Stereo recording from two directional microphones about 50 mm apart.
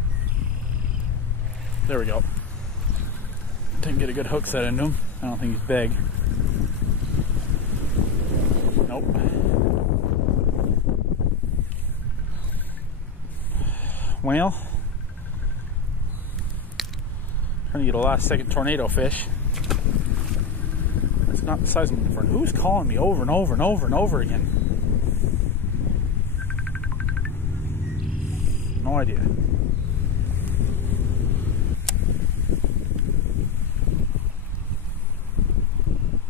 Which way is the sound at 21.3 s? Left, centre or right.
Left.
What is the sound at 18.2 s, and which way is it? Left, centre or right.
Speech, left.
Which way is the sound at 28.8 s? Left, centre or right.
Left.